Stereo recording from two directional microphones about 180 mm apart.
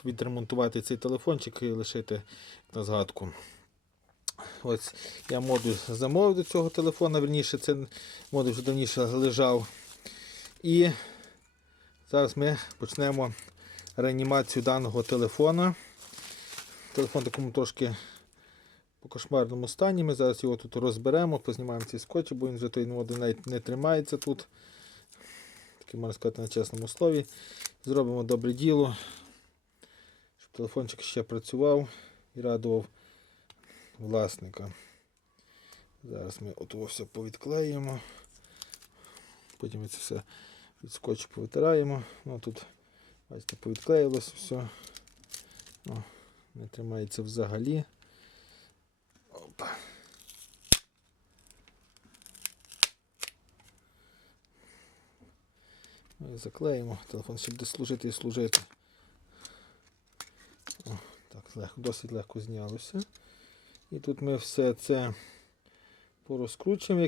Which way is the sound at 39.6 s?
40° left (ahead or behind).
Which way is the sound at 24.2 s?
25° left (ahead or behind).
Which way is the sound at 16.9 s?
20° left (ahead or behind).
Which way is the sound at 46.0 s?
20° left (ahead or behind).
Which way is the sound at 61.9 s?
20° left (ahead or behind).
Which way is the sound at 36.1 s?
25° left (ahead or behind).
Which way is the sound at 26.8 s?
25° left (ahead or behind).